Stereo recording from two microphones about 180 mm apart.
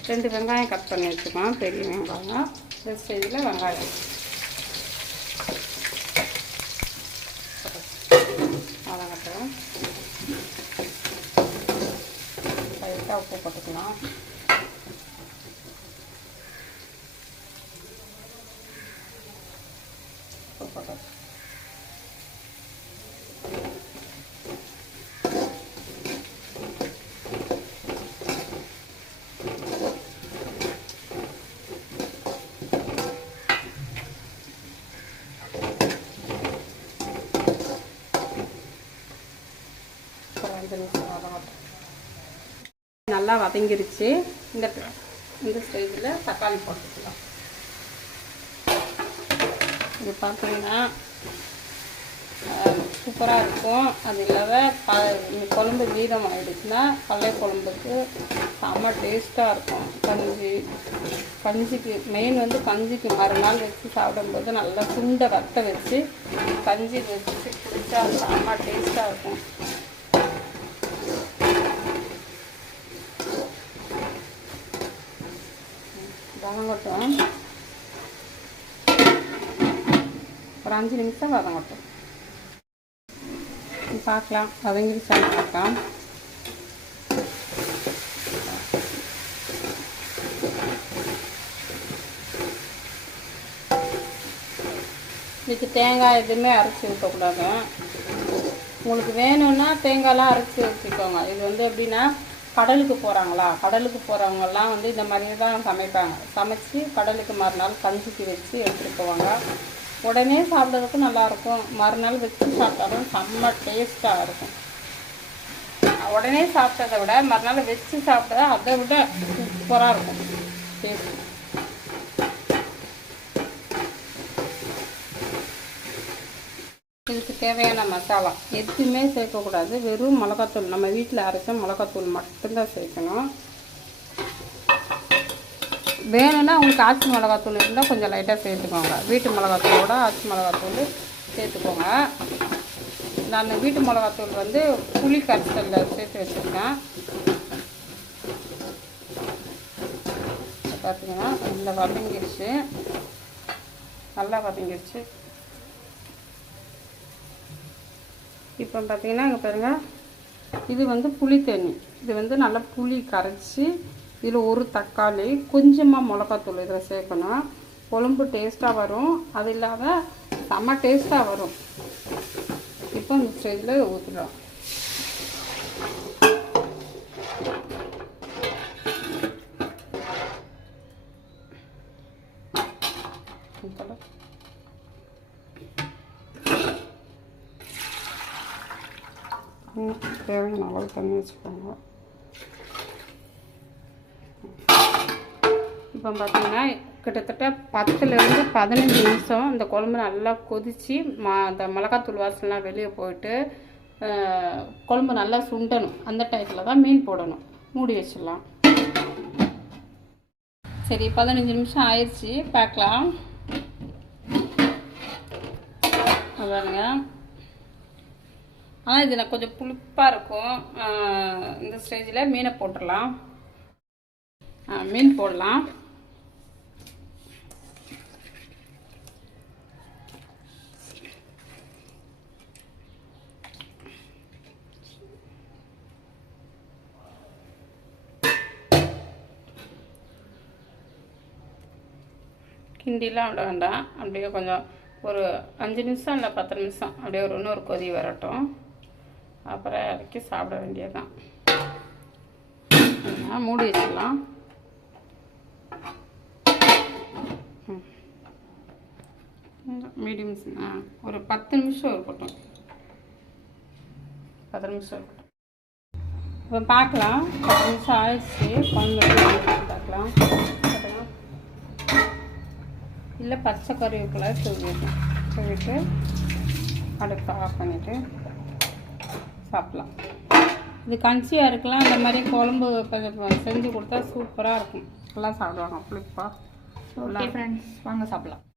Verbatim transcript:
ரெண்டு வெங்காயம் கட் பண்ணி வச்சுக்கலாம், பெரிய வெங்காயம். இந்த ஸ்டேஜில் வெங்காயம் வதங்கட்டும். லைட்டாக உப்பு போட்டுக்கலாம். உப்பு போட்டு நல்லா வதங்கிருச்சு. இந்த இந்த ஸ்டேஜில் தக்காளி போட்டுக்கலாம். இது பார்த்தீங்கன்னா சூப்பராக இருக்கும். அது இல்லாத ப குழம்பு மீதம் ஆகிடுச்சுன்னா கடலை குழம்புக்கு செம்ம டேஸ்ட்டாக இருக்கும். கஞ்சி கஞ்சிக்கு மெயின் வந்து கஞ்சிக்கு மறுநாள் வச்சு சாப்பிடும்போது நல்லா சுண்டை வத்த வச்சு கஞ்சி வச்சு குடித்தா செம்ம டேஸ்ட்டாக இருக்கும். வதங்கட்டும். ஒரு அஞ்சு நிமிஷம் வதங்கட்டும். பார்க்கலாம் வதங்கிடுச்சான்னு பார்க்கலாம். இதுக்கு தேங்காய் எதுவுமே அரைச்சி ஊற்றக்கூடாது. உங்களுக்கு வேணும்னா தேங்காயெலாம் அரைச்சி வச்சுக்கோங்க. இது வந்து எப்படின்னா கடலுக்கு போகிறாங்களா, கடலுக்கு போகிறவங்கெல்லாம் வந்து இந்த மாதிரி தான் சமைப்பாங்க. சமைச்சி கடலுக்கு மறுநாள் கஞ்சிக்கு வச்சு எடுத்துகிட்டு போவாங்க. உடனே சாப்பிட்றதுக்கும் நல்லாயிருக்கும், மறுநாள் வச்சு சாப்பிட்டாலும் செம்ம டேஸ்ட்டாக இருக்கும். உடனே சாப்பிட்டதை விட மறுநாள் வச்சு சாப்பிட்டா அதை விட சூப்பராக இருக்கும் டேஸ்ட். இதுக்கு தேவையான மசாலா எதுவுமே சேர்க்கக்கூடாது. வெறும் மிளகாத்தூள், நம்ம வீட்டில் அரைச்ச மிளகாத்தூள் மட்டும்தான் சேர்க்கணும். வேணும்னா உங்களுக்கு ஆச்சி மிளகாத்தூள் இருந்தால் கொஞ்சம் லைட்டாக சேர்த்துக்கோங்க. வீட்டு மிளகாத்தூளோட ஆச்சி மிளகாத்தூள் சேர்த்துக்கோங்க. நான் வீட்டு மிளகாத்தூள் வந்து புளி கரைசலில் சேர்த்து வச்சுருக்கேன். பார்த்தீங்கன்னா இந்த வதங்கிடுச்சு, நல்லா வதங்கிடுச்சு. இப்போ பார்த்தீங்கன்னா இங்கே பாருங்கள், இது வந்து புளி தண்ணி. இது வந்து நல்லா புளி கரைச்சி இதில் ஒரு தக்காளி கொஞ்சமாக மிளகாத்தூள் இதில் சேர்க்கணும். குழம்பு டேஸ்ட்டாக வரும், அது இல்லாத செம்ம டேஸ்ட்டாக வரும். இப்போ இந்த ஸ்டேஜில் ஊற்றிடும். தேவையான அளவு தண்ணி வச்சுக்கோங்க. இப்போ பார்த்தீங்கன்னா கிட்டத்தட்ட பத்துலேருந்து பதினஞ்சு நிமிஷம் இந்த குழம்பு நல்லா கொதித்து மா அந்த மிளகாத்தூள் வாசனைலாம் வெளியே போயிட்டு குழம்பு நல்லா சுண்டணும். அந்த டைத்தில் தான் மீன் போடணும். மூடி வச்சிடலாம். சரி, பதினஞ்சு நிமிஷம் ஆயிடுச்சு, பார்க்கலாம். பாருங்க, ஆனால் இது நான் கொஞ்சம் புளிப்பாக இருக்கும். இந்த ஸ்டேஜில் மீனை போட்டுடலாம். மீன் போடலாம். கிண்டிலாம் விட வேண்டாம். அப்படியே கொஞ்சம் ஒரு அஞ்சு நிமிஷம் இல்லை பத்து நிமிஷம் அப்படியே ஒரு இன்னொரு கொதி வரட்டும். அப்புறம் இறக்கி சாப்பிட வேண்டியதுதான். மூடி வச்சிடலாம். மீடியம் ஒரு பத்து நிமிஷம் இருக்கட்டும். பத்து நிமிஷம் இருக்கட்டும். இப்போ பார்க்கலாம். பத்து நிமிஷம் ஆயிடுச்சு. குழம்பு பார்க்கலாம். இல்லை பச்சை கறிவேப்பிலை தூவிடணும். தூவிட்டு அடுப்பை ஆஃப் பண்ணிவிட்டு சாப்பிட்லாம். இது கஞ்சியாக இருக்கலாம். இந்த மாதிரி குழம்பு செஞ்சு கொடுத்தா சூப்பராக இருக்கும். எல்லாம் சாப்பிடுவாங்க புளிப்பா. ஓகே ஃப்ரெண்ட்ஸ், வாங்க சாப்பிட்லாம்.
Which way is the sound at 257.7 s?
10° left (ahead or behind).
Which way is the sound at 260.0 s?
30° left (ahead or behind).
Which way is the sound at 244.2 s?
Centre (ahead or behind).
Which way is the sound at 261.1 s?
55° left (ahead or behind).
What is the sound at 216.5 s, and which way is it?
A woman's voice, 35° left (ahead or behind).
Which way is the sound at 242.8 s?
5° right (ahead or behind).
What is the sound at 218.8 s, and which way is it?
A woman's voice, 25° left (ahead or behind).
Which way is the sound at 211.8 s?
35° left (ahead or behind).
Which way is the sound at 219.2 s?
5° left (ahead or behind).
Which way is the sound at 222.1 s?
5° right (ahead or behind).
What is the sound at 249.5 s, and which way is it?
A woman's voice, 5° right (ahead or behind).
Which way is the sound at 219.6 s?
5° right (ahead or behind).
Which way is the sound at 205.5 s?
25° left (ahead or behind).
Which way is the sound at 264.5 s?
Centre (ahead or behind).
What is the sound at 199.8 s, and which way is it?
A woman's voice, 10° left (ahead or behind).